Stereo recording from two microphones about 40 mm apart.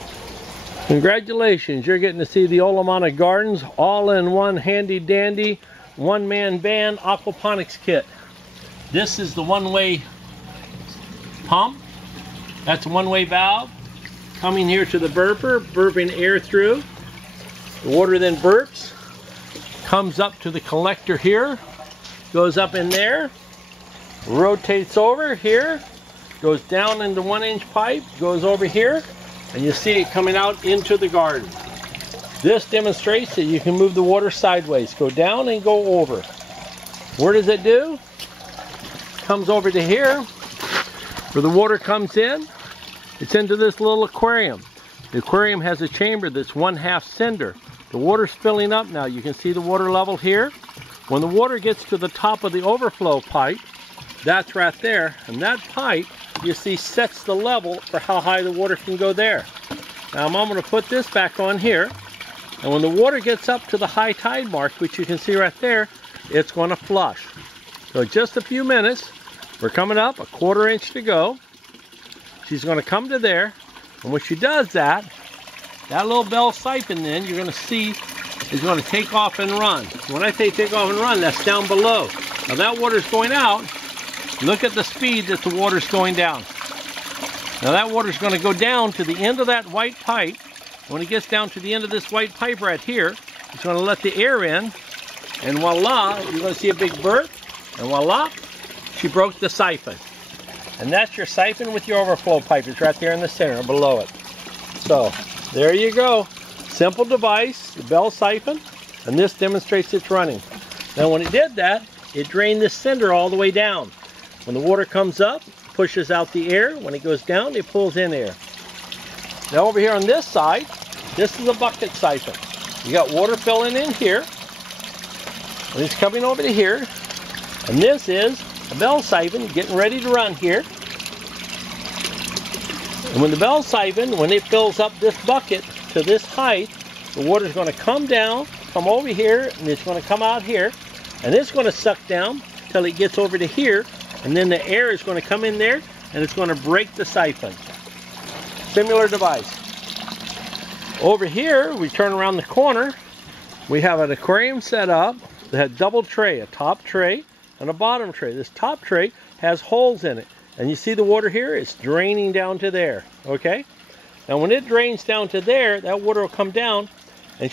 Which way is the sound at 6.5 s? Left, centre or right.
Left.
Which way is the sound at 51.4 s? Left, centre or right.
Left.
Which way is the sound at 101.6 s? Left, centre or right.
Left.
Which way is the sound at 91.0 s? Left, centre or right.
Centre.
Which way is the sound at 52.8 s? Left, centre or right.
Left.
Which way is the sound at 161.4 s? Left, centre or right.
Left.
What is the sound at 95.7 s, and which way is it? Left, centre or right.
Speech, centre.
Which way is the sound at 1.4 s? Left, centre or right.
Left.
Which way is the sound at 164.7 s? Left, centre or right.
Centre.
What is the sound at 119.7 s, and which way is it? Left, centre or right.
Speech, centre.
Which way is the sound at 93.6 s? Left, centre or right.
Centre.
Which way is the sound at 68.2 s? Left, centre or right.
Centre.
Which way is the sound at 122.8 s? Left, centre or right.
Centre.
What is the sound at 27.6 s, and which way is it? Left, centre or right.
Speech, centre.